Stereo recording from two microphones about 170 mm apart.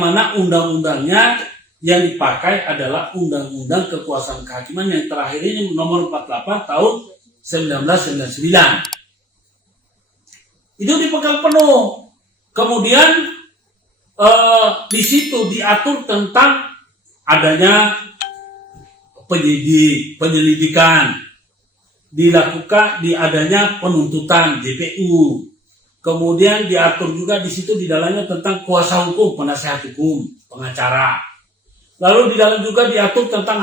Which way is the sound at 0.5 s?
15° right (ahead or behind).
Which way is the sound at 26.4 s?
15° right (ahead or behind).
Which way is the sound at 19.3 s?
15° right (ahead or behind).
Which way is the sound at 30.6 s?
15° right (ahead or behind).